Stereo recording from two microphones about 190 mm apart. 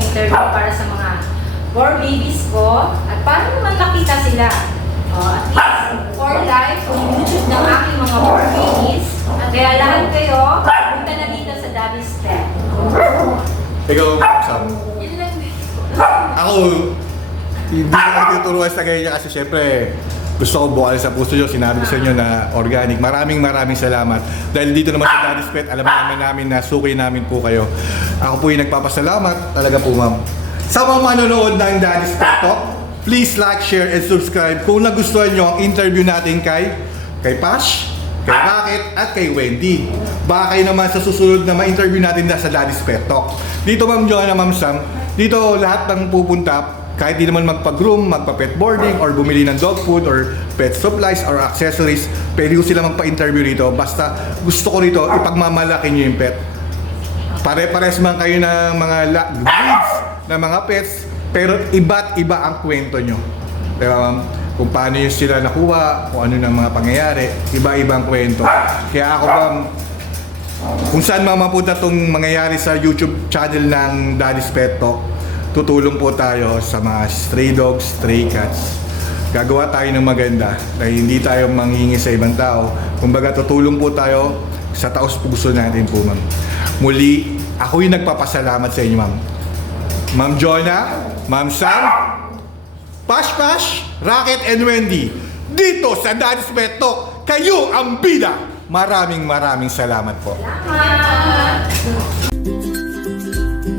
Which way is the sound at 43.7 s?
40° left (ahead or behind).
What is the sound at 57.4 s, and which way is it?
A man's voice, 50° left (ahead or behind).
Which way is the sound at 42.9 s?
60° left (ahead or behind).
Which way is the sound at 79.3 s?
50° left (ahead or behind).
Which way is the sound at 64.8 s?
50° left (ahead or behind).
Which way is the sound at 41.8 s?
45° left (ahead or behind).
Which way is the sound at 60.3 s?
50° left (ahead or behind).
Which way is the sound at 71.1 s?
50° left (ahead or behind).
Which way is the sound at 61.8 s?
55° left (ahead or behind).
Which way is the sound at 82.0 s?
50° left (ahead or behind).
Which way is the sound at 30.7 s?
20° left (ahead or behind).